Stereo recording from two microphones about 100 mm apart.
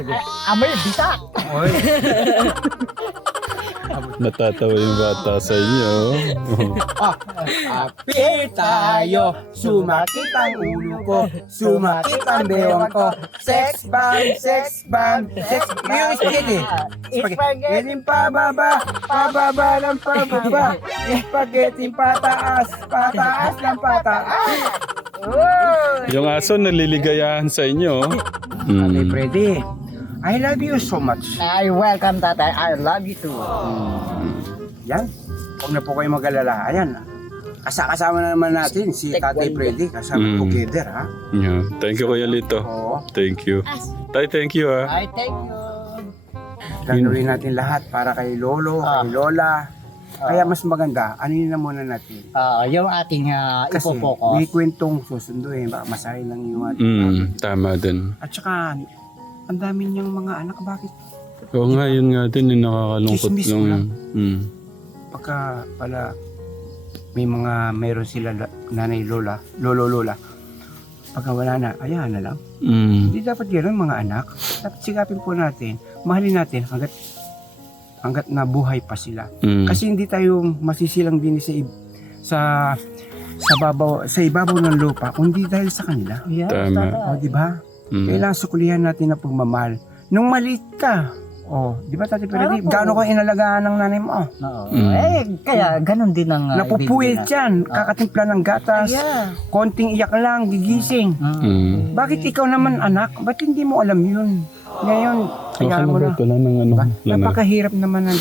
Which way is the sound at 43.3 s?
5° right (ahead or behind).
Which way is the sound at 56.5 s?
5° right (ahead or behind).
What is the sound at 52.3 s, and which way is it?
Speech, 70° left (ahead or behind).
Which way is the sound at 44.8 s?
55° left (ahead or behind).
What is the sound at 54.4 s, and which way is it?
Speech, 15° right (ahead or behind).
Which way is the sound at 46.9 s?
25° right (ahead or behind).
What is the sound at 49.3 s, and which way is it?
Speech, 30° right (ahead or behind).